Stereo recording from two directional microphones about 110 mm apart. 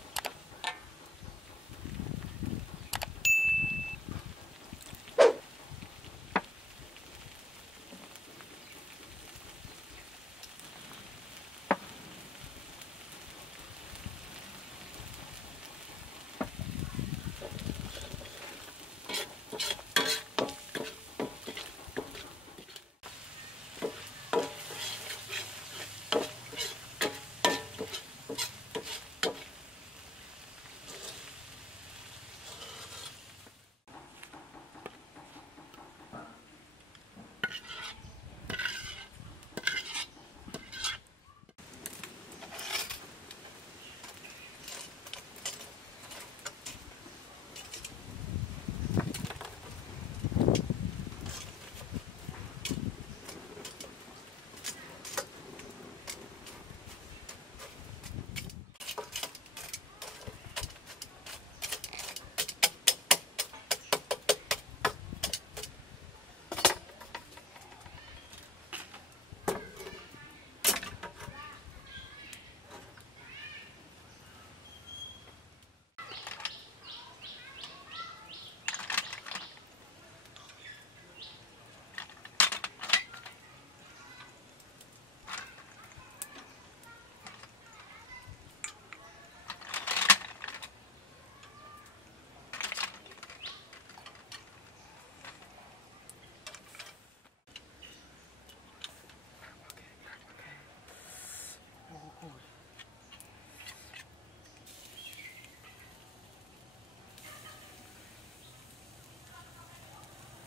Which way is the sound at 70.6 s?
Centre (ahead or behind).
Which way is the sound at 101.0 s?
15° left (ahead or behind).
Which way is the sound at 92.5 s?
20° left (ahead or behind).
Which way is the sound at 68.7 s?
15° right (ahead or behind).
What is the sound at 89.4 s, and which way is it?
Typing, 15° left (ahead or behind).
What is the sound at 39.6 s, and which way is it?
Cutlery, 10° right (ahead or behind).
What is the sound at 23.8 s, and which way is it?
Stir, 5° right (ahead or behind).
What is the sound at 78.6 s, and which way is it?
Typing, 15° left (ahead or behind).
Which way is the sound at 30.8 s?
5° right (ahead or behind).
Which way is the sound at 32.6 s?
5° right (ahead or behind).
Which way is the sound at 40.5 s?
10° right (ahead or behind).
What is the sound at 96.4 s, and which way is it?
Tick-tock, centre (ahead or behind).